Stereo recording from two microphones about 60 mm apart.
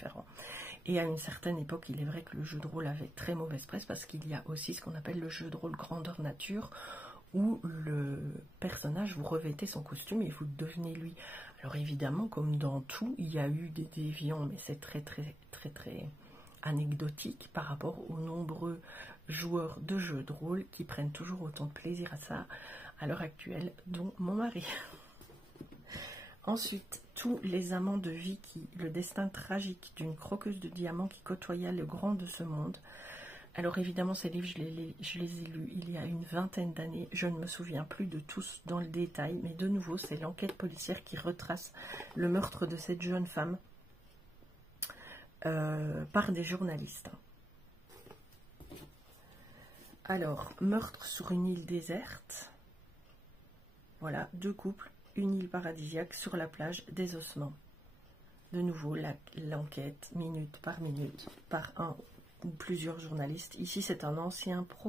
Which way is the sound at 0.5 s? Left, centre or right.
Right.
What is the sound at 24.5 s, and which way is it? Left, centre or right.
Speech, right.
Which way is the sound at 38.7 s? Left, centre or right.
Right.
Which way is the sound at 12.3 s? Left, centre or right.
Right.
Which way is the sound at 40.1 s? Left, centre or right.
Right.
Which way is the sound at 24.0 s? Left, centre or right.
Centre.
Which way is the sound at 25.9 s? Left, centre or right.
Right.